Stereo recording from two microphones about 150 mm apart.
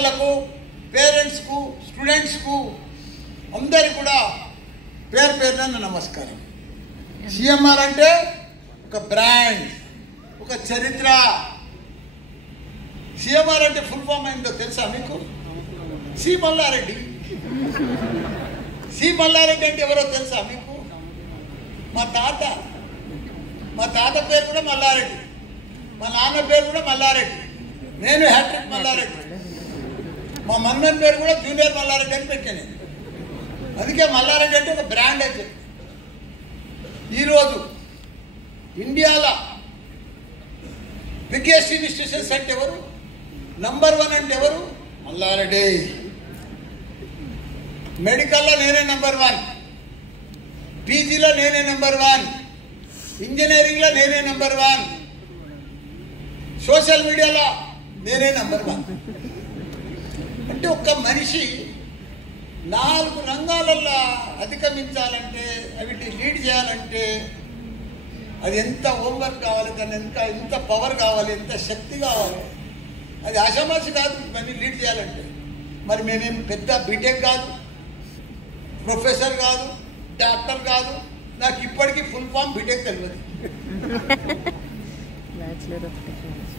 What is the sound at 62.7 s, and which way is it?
A man's voice, 40° right (ahead or behind).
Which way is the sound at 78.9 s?
40° right (ahead or behind).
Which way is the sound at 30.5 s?
40° right (ahead or behind).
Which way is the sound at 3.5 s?
55° right (ahead or behind).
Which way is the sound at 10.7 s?
70° right (ahead or behind).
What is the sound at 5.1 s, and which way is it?
A man's voice, 90° right.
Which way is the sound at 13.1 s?
45° right (ahead or behind).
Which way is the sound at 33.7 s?
40° right (ahead or behind).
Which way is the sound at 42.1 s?
45° right (ahead or behind).